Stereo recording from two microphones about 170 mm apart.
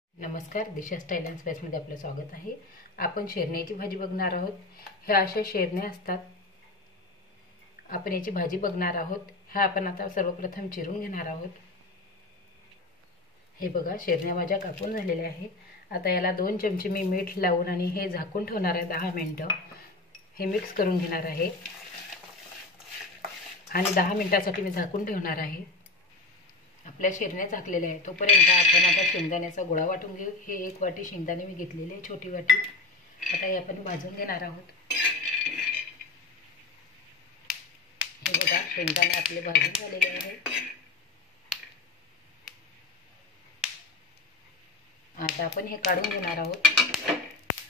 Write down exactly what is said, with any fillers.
नमस्कार, दिशा style and स्पाइसमध्ये आपलं स्वागत आहे। आपण शेरण्याची भाजी बघणार आहोत। ह्या अशा शेरण्या असतात, आपण याची भाजी बघणार आहोत। ह्या आपण आता सर्वप्रथम चिरून घेणार आहोत। हे बघा, शेरण्या भाज्या कापून झालेल्या आहे। आता याला दोन चमचे मी मीठ लावून आणि हे झाकून ठेवणार आहे दहा मिनिटं। हे मिक्स करून घेणार आहे आणि दहा मिनिटांसाठी मी झाकून ठेवणार आहे। आपल्या शेरण्या झाकलेल्या आहेत, तोपर्यंत आपण आता शेंगदाण्याचा गोळा वाटून घेऊ। हे एक वाटी शेंगदाणे मी घेतलेले आहे, छोटी वाटी। आता हे आपण भाजून घेणार आहोत। हे बघा, शेंगदाणे आपले भाजून झालेले आहेत। आता आपण हे काढून घेणार आहोत।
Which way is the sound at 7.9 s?
55° left (ahead or behind).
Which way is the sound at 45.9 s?
60° left (ahead or behind).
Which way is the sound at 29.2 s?
50° left (ahead or behind).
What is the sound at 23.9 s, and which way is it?
Speech, 60° left (ahead or behind).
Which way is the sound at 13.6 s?
55° left (ahead or behind).